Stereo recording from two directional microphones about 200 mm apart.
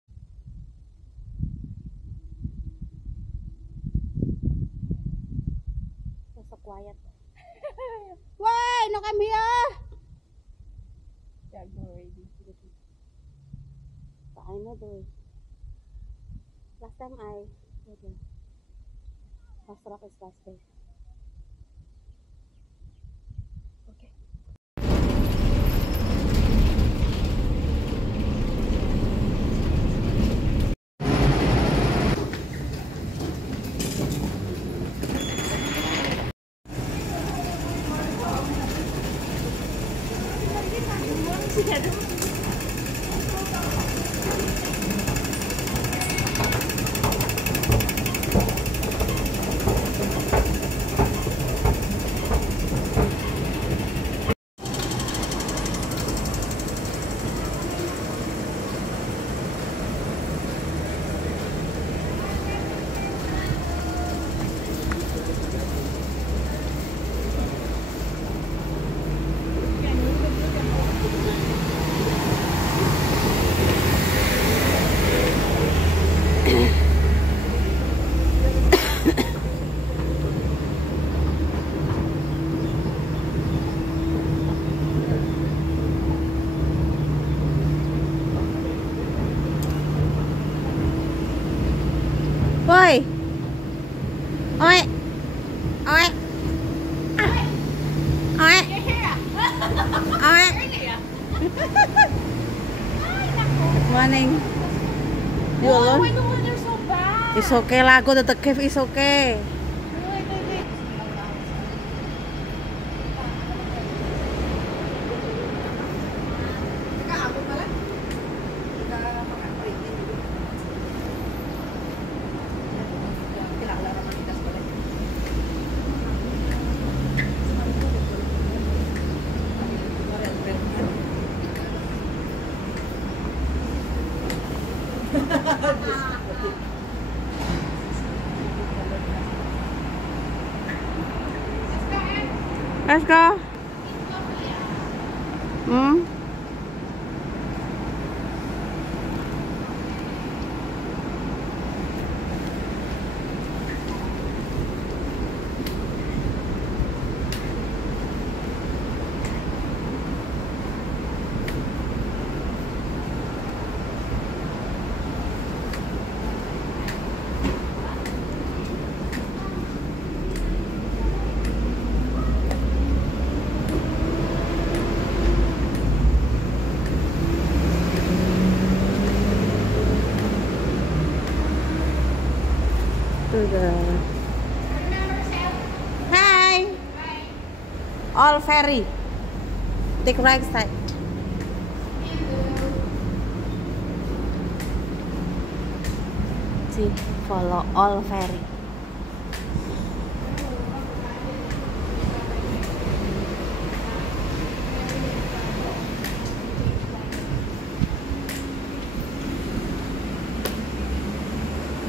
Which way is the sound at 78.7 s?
10° left (ahead or behind).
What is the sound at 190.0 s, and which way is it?
A woman's voice, 20° left (ahead or behind).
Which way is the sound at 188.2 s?
15° left (ahead or behind).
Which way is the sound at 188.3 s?
15° left (ahead or behind).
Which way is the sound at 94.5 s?
Centre (ahead or behind).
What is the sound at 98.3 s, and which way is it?
Children playing, 5° right (ahead or behind).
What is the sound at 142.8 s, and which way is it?
Speech, centre (ahead or behind).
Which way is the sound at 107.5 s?
Centre (ahead or behind).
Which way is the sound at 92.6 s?
Centre (ahead or behind).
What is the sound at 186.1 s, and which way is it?
Child singing, 30° left (ahead or behind).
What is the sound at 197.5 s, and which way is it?
Speech, 5° left (ahead or behind).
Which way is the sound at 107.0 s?
20° left (ahead or behind).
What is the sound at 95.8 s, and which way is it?
Vehicle, centre (ahead or behind).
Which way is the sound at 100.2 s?
10° left (ahead or behind).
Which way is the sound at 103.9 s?
15° left (ahead or behind).